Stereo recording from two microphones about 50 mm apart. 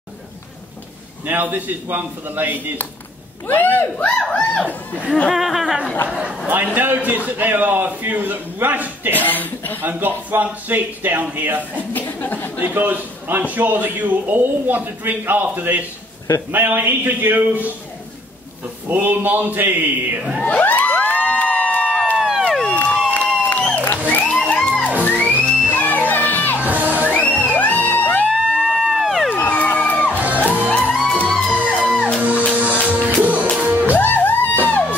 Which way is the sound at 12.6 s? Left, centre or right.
Right.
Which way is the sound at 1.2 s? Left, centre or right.
Right.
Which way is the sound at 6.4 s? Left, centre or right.
Right.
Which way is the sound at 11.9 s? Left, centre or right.
Left.